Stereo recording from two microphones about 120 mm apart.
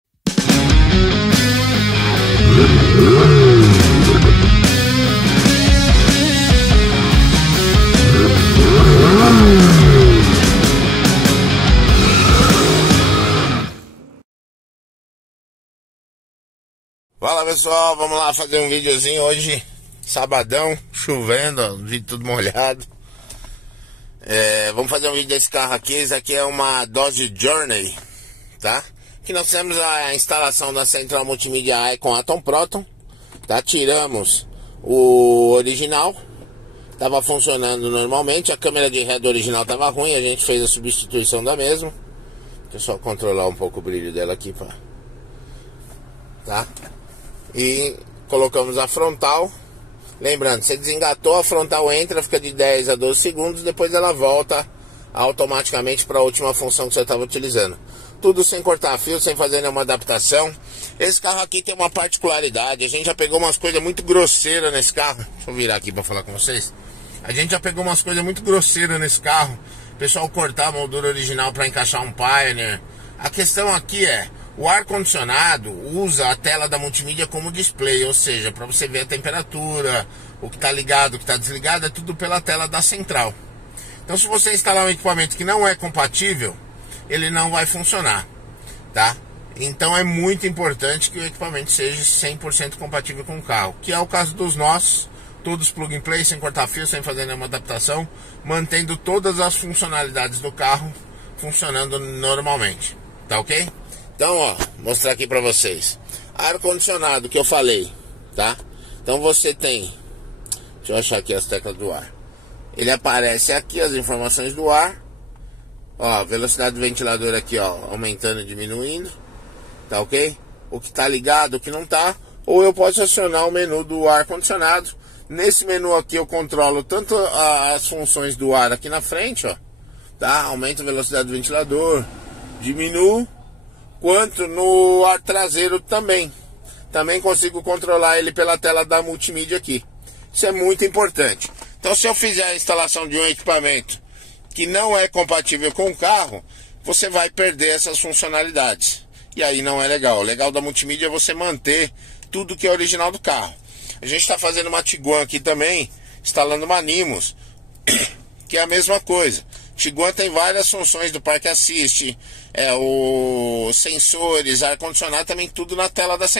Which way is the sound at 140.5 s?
25° right (ahead or behind).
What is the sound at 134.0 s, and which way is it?
Speech, 50° right (ahead or behind).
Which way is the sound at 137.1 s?
35° right (ahead or behind).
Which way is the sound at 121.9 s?
40° right (ahead or behind).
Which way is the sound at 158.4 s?
55° left (ahead or behind).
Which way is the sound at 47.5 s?
30° right (ahead or behind).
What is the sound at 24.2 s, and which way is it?
Speech, 15° left (ahead or behind).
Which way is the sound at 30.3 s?
20° right (ahead or behind).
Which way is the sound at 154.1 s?
85° left.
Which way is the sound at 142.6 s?
55° left (ahead or behind).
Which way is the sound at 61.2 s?
45° left (ahead or behind).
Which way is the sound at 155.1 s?
55° left (ahead or behind).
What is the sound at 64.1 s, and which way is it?
Speech, 15° left (ahead or behind).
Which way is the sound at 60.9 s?
25° left (ahead or behind).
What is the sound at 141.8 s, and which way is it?
Music, 45° left (ahead or behind).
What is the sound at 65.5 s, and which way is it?
Speech, 35° left (ahead or behind).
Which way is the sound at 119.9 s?
20° right (ahead or behind).